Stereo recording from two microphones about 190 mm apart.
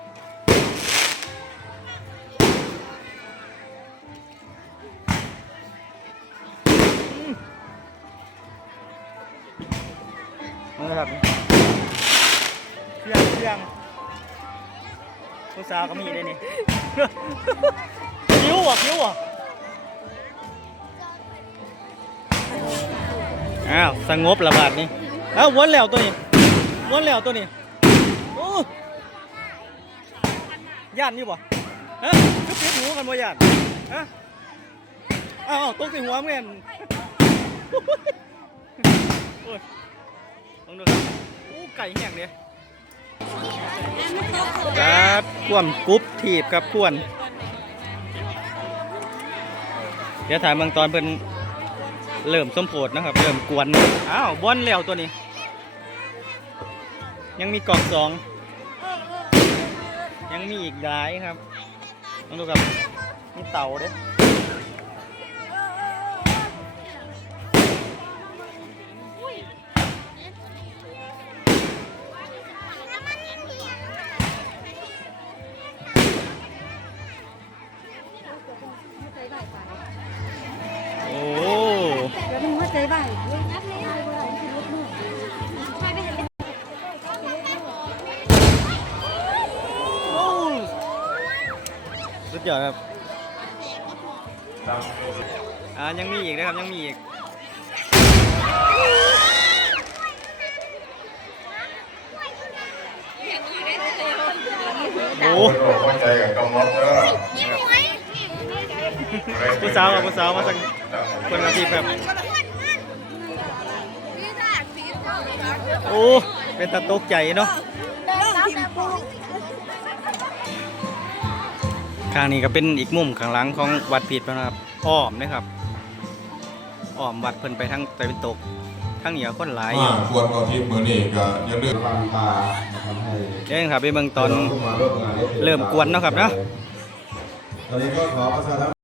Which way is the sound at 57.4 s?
15° right (ahead or behind).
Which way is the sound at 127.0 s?
Centre (ahead or behind).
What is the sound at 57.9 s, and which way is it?
Speech, 30° right (ahead or behind).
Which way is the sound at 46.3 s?
20° right (ahead or behind).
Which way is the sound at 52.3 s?
5° right (ahead or behind).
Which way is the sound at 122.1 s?
Centre (ahead or behind).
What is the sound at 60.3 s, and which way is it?
Speech, centre (ahead or behind).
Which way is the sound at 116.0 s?
10° left (ahead or behind).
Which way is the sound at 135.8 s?
5° left (ahead or behind).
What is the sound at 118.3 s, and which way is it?
Music, 20° left (ahead or behind).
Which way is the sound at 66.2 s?
65° right (ahead or behind).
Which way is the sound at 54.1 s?
5° right (ahead or behind).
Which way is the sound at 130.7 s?
25° right (ahead or behind).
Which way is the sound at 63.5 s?
10° right (ahead or behind).